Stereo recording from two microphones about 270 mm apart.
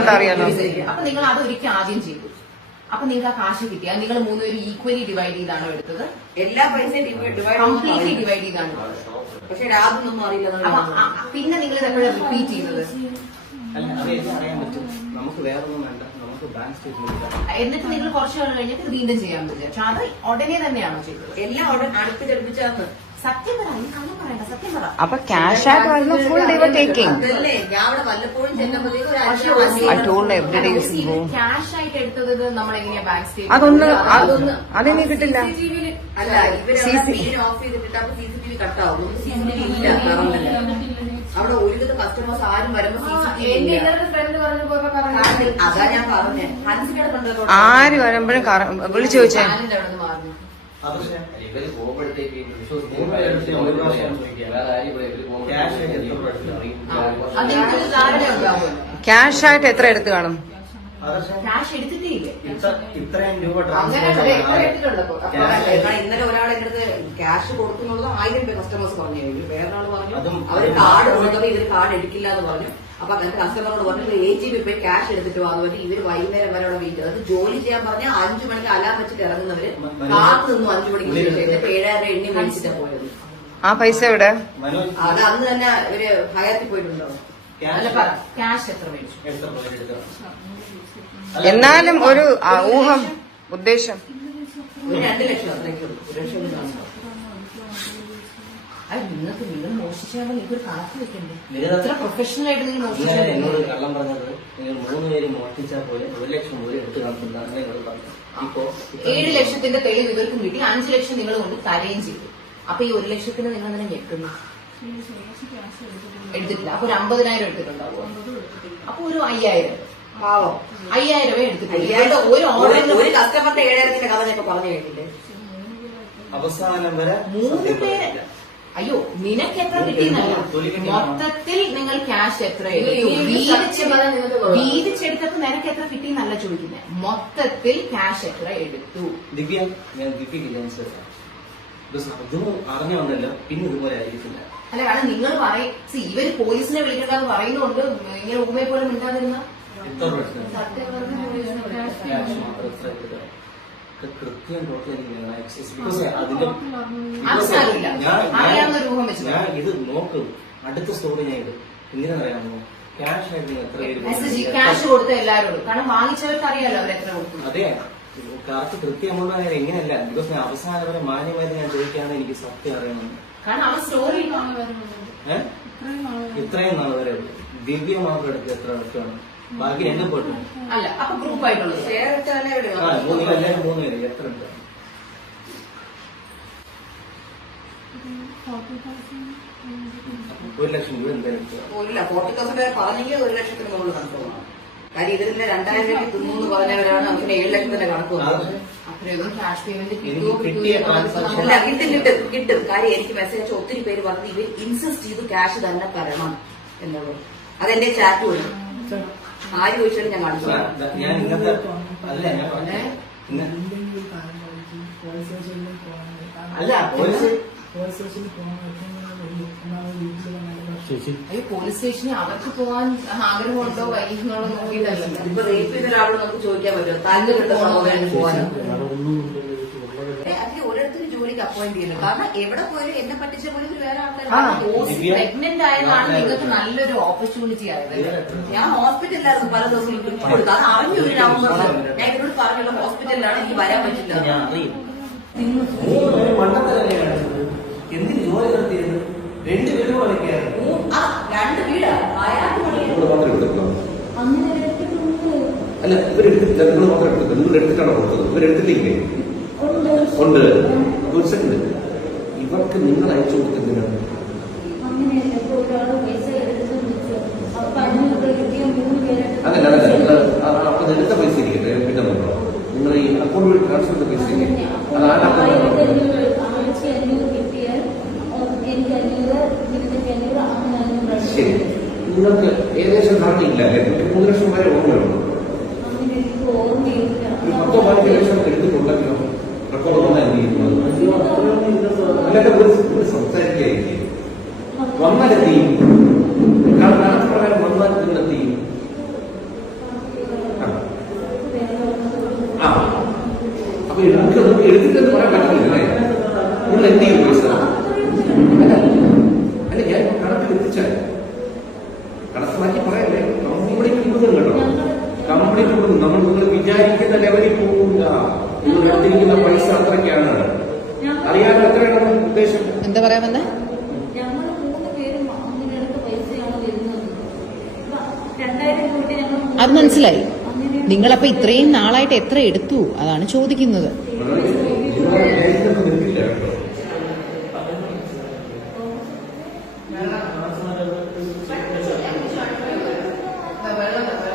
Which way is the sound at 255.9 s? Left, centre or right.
Centre.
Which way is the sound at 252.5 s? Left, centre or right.
Centre.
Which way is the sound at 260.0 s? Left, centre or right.
Centre.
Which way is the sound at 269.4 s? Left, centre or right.
Centre.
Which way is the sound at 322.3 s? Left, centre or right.
Centre.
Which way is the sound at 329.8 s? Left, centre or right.
Centre.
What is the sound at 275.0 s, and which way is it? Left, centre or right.
A man's voice, centre.